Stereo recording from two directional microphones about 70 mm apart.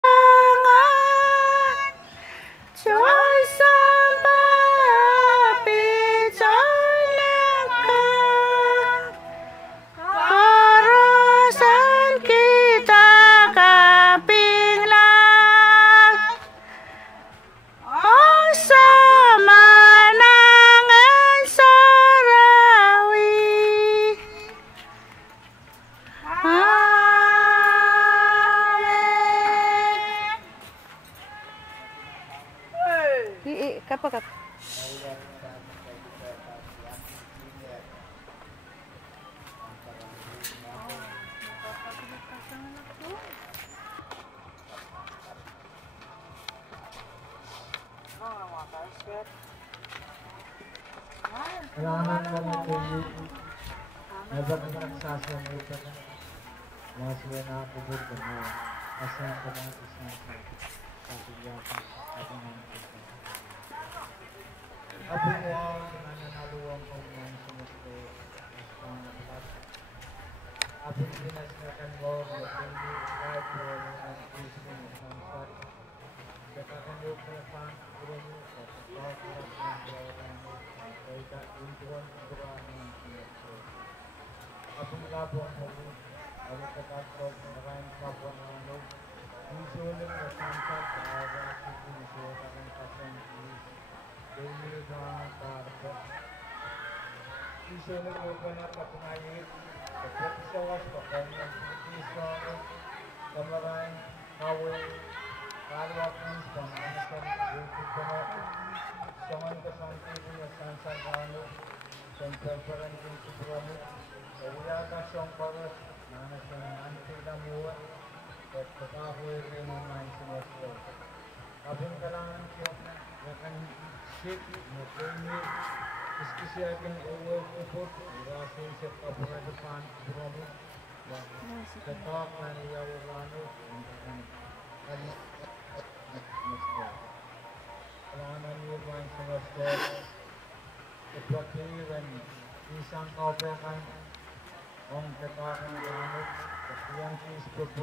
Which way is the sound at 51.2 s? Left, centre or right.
Left.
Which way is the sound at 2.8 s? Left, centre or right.
Centre.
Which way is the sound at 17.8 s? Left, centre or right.
Centre.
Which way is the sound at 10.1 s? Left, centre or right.
Centre.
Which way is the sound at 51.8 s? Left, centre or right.
Centre.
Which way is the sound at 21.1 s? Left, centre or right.
Centre.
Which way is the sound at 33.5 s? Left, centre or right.
Centre.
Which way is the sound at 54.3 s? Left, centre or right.
Centre.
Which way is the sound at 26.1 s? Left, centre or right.
Centre.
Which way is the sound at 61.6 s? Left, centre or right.
Right.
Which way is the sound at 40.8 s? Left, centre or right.
Right.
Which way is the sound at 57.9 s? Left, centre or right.
Centre.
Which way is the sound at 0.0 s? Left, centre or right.
Centre.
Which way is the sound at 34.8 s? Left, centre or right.
Left.